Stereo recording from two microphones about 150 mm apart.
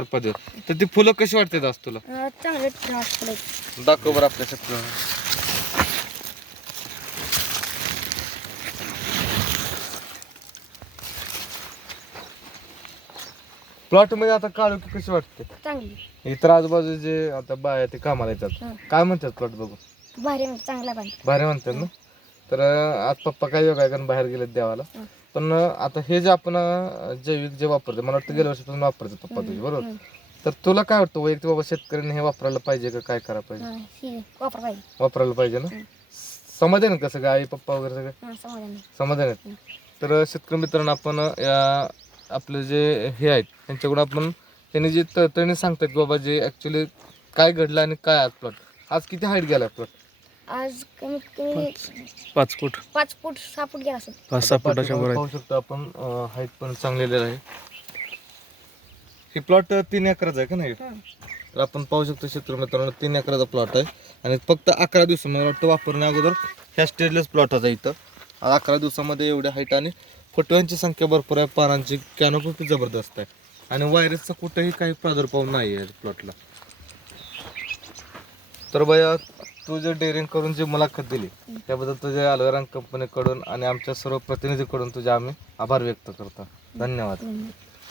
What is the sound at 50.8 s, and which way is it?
Speech, 5° right (ahead or behind).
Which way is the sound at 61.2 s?
30° right (ahead or behind).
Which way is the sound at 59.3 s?
50° right (ahead or behind).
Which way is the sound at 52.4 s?
10° left (ahead or behind).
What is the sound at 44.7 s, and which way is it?
Speech, 25° left (ahead or behind).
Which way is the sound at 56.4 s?
5° left (ahead or behind).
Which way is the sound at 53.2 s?
Centre (ahead or behind).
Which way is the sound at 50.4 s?
5° right (ahead or behind).